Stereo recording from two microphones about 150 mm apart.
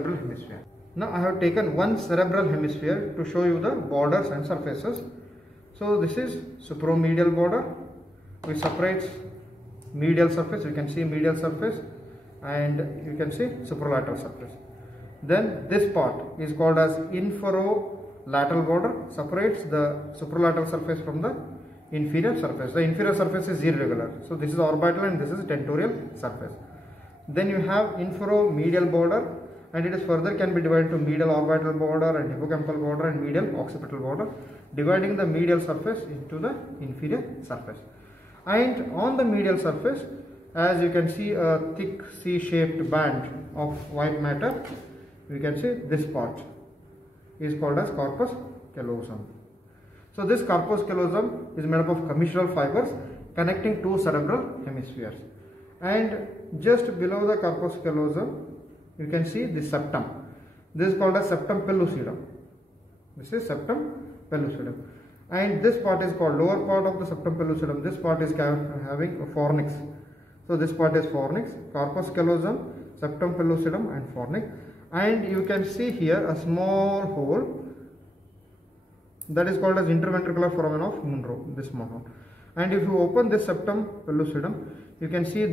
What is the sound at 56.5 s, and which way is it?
A man's voice, 15° left (ahead or behind).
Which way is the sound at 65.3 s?
20° left (ahead or behind).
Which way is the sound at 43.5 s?
10° left (ahead or behind).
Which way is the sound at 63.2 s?
15° left (ahead or behind).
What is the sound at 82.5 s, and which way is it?
A man's voice, 10° left (ahead or behind).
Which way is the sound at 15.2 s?
10° left (ahead or behind).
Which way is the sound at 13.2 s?
10° left (ahead or behind).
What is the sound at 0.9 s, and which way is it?
A man's voice, centre (ahead or behind).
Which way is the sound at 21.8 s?
10° left (ahead or behind).